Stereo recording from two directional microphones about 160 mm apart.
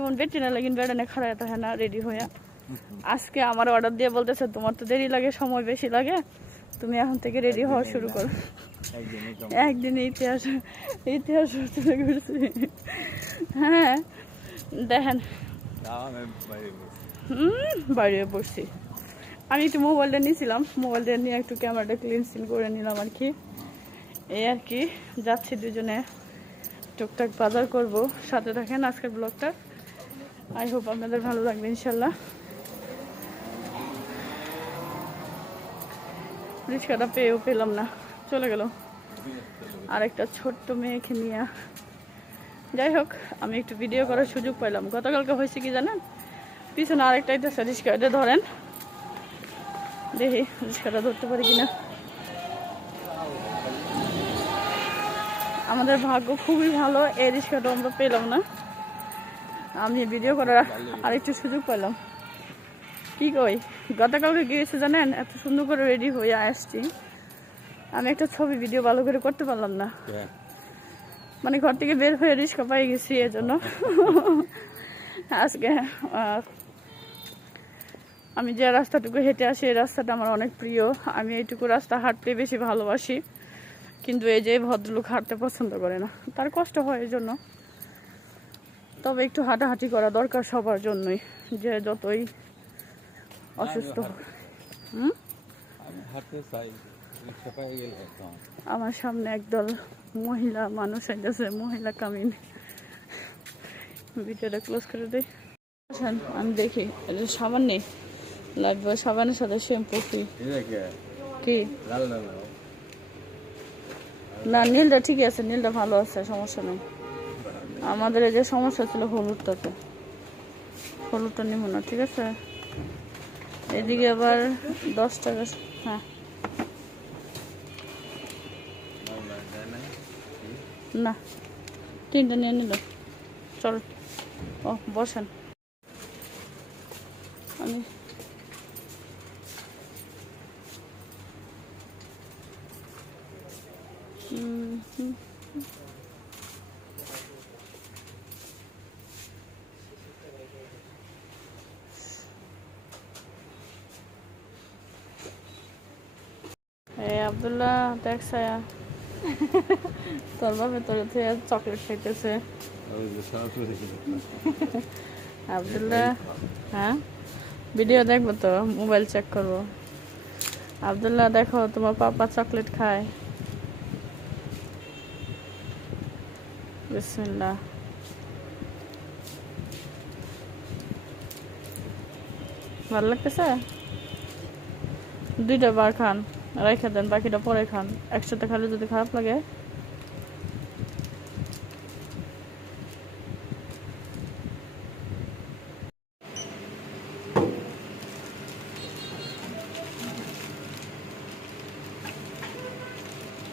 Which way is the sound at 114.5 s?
15° left (ahead or behind).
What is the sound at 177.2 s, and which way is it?
Speech, 20° right (ahead or behind).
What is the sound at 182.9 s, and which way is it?
Speech, 15° right (ahead or behind).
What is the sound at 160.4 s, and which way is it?
A woman's voice, 20° left (ahead or behind).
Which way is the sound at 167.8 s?
25° right (ahead or behind).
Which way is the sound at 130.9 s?
20° left (ahead or behind).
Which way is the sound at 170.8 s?
20° right (ahead or behind).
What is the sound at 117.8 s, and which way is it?
Speech, 15° left (ahead or behind).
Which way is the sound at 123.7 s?
15° left (ahead or behind).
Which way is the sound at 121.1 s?
15° left (ahead or behind).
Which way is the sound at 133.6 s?
5° left (ahead or behind).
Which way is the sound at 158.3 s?
10° left (ahead or behind).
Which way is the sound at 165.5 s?
20° left (ahead or behind).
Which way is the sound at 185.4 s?
15° right (ahead or behind).